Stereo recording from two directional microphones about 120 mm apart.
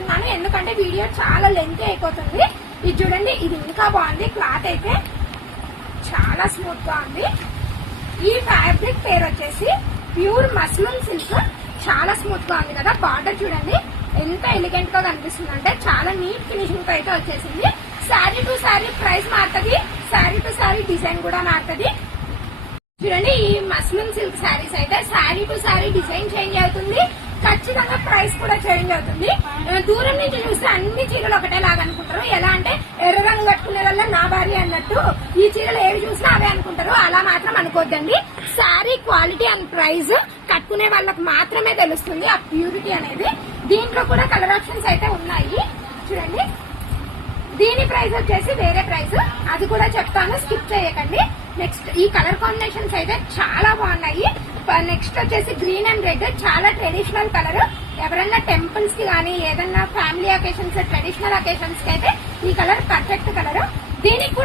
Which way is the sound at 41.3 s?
45° left (ahead or behind).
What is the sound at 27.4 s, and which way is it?
Speech, 20° left (ahead or behind).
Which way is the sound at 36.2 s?
20° left (ahead or behind).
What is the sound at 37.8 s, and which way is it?
A woman's voice, 40° left (ahead or behind).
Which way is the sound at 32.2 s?
15° left (ahead or behind).